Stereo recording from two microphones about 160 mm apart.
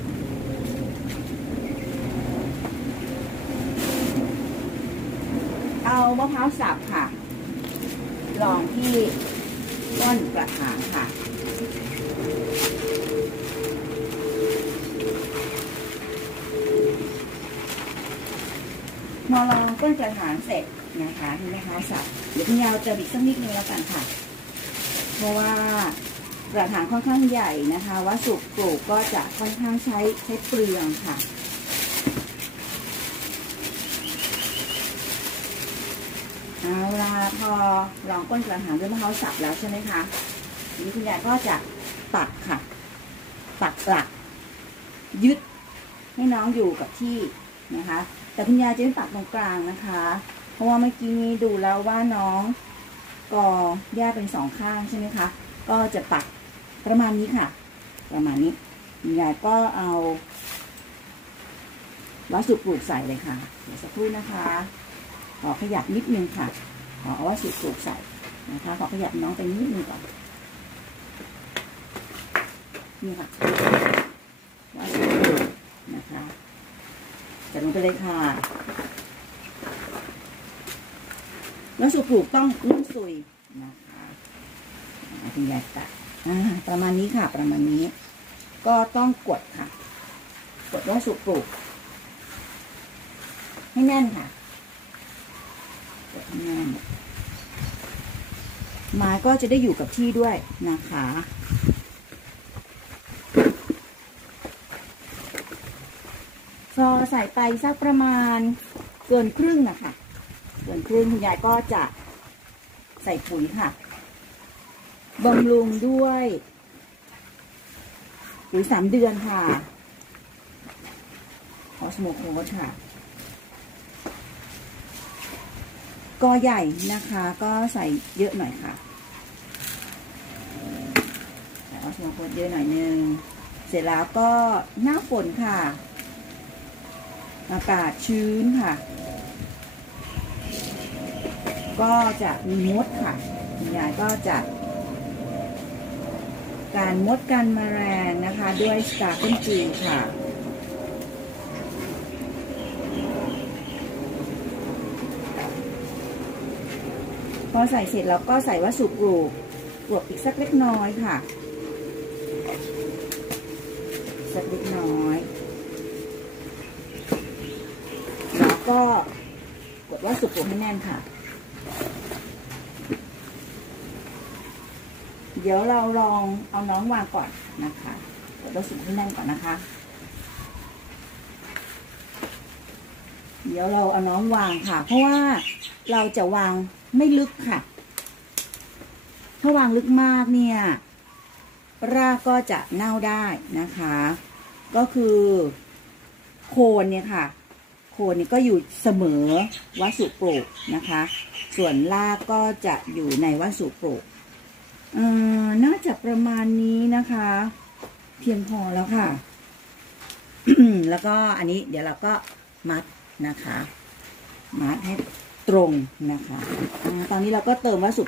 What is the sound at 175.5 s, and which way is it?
Speech, 55° left (ahead or behind).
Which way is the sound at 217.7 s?
40° left (ahead or behind).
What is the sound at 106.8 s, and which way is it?
Speech, 55° left (ahead or behind).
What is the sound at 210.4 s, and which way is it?
Speech, 55° left (ahead or behind).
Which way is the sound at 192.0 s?
65° left (ahead or behind).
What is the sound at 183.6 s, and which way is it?
Speech, 55° left (ahead or behind).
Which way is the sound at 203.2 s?
70° left (ahead or behind).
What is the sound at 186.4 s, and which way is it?
Speech, 40° left (ahead or behind).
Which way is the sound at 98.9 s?
55° left (ahead or behind).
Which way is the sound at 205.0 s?
60° left (ahead or behind).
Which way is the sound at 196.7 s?
60° left (ahead or behind).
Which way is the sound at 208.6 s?
55° left (ahead or behind).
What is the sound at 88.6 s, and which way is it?
Speech, 40° left (ahead or behind).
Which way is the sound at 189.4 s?
45° left (ahead or behind).